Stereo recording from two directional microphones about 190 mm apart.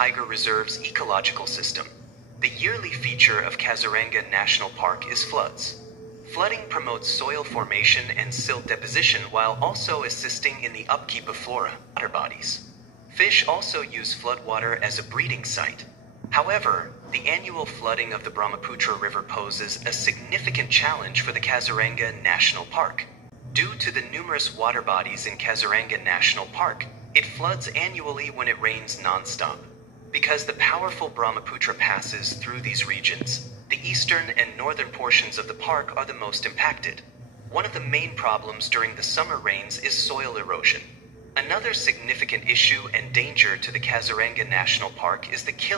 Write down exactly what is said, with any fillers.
Tiger Reserve's ecological system. The yearly feature of Kaziranga National Park is floods. Flooding promotes soil formation and silt deposition while also assisting in the upkeep of flora, water bodies. Fish also use floodwater as a breeding site. However, the annual flooding of the Brahmaputra River poses a significant challenge for the Kaziranga National Park. Due to the numerous water bodies in Kaziranga National Park, it floods annually when it rains non-stop. Because the powerful Brahmaputra passes through these regions, the eastern and northern portions of the park are the most impacted. One of the main problems during the summer rains is soil erosion. Another significant issue and danger to the Kaziranga National Park is the killing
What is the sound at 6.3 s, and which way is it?
A man's voice, 45° right (ahead or behind).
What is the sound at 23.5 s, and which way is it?
A man's voice, 45° right (ahead or behind).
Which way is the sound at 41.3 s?
45° right (ahead or behind).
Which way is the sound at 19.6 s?
45° right (ahead or behind).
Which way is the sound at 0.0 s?
45° right (ahead or behind).